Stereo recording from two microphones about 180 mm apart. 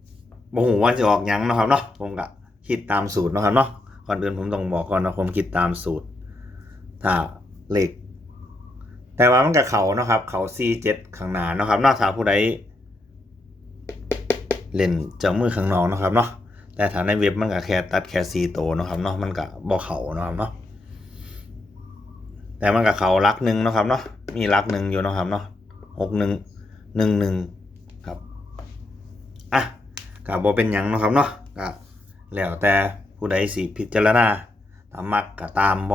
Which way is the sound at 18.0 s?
Centre (ahead or behind).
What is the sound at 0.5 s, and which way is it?
Speech, 5° right (ahead or behind).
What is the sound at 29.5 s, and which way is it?
Speech, 5° right (ahead or behind).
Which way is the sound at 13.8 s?
10° left (ahead or behind).